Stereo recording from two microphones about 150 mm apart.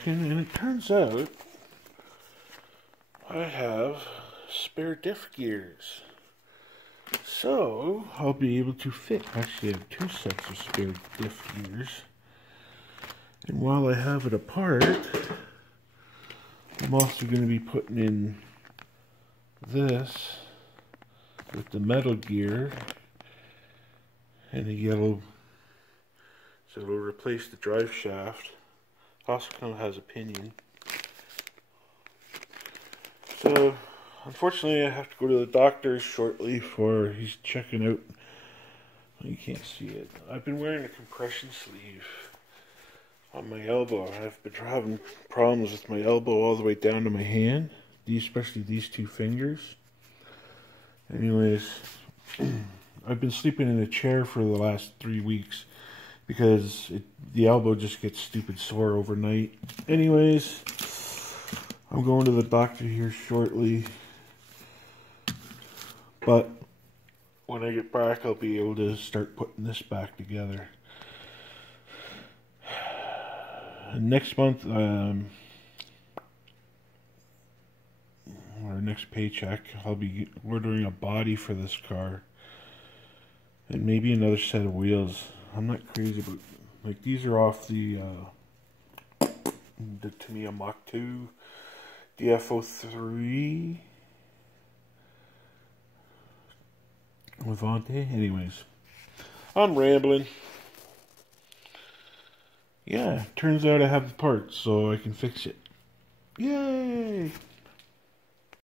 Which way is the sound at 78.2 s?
15° left (ahead or behind).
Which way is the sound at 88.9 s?
40° left (ahead or behind).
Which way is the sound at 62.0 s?
15° left (ahead or behind).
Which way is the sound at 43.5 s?
5° right (ahead or behind).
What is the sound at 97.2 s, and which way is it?
Speech, 15° left (ahead or behind).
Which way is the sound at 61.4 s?
40° left (ahead or behind).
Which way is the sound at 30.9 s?
65° right (ahead or behind).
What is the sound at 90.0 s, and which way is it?
Speech, 15° left (ahead or behind).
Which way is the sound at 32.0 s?
65° right (ahead or behind).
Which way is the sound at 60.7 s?
40° left (ahead or behind).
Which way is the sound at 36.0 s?
25° left (ahead or behind).